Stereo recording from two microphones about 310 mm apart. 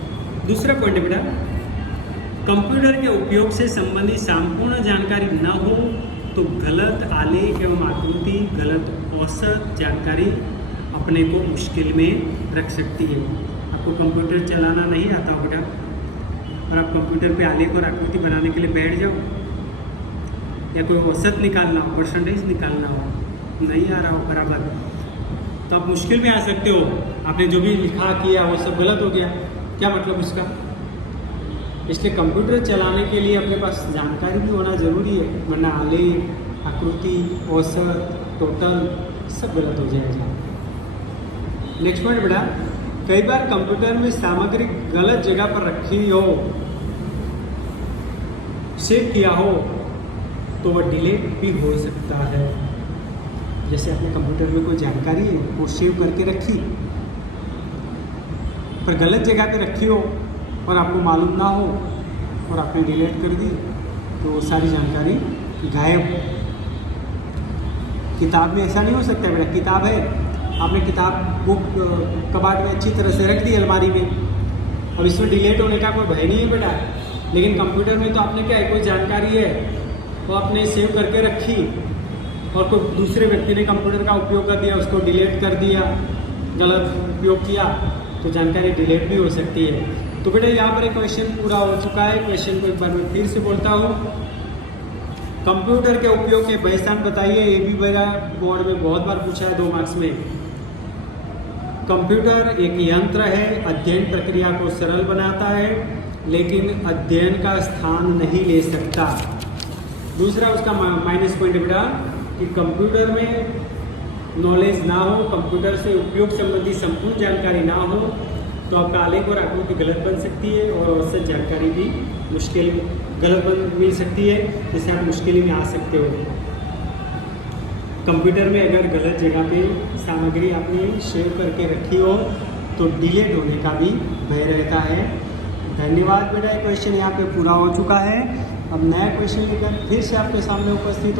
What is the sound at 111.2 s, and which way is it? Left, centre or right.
Speech, centre.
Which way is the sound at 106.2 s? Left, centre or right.
Centre.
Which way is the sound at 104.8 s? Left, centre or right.
Right.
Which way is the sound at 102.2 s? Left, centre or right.
Centre.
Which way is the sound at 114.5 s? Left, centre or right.
Centre.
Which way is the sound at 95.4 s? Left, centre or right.
Centre.